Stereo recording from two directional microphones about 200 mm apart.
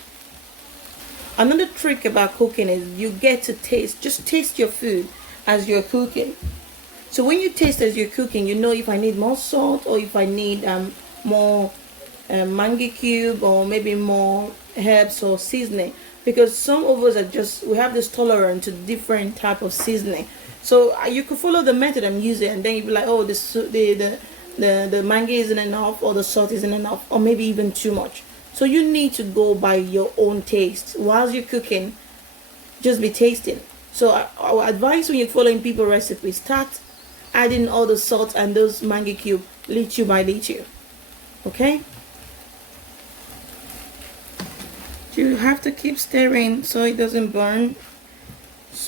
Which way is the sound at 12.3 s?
50° right (ahead or behind).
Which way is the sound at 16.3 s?
40° right (ahead or behind).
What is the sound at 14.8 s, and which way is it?
Speech, 45° right (ahead or behind).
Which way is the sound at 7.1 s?
45° right (ahead or behind).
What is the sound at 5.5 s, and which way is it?
Speech, 55° right (ahead or behind).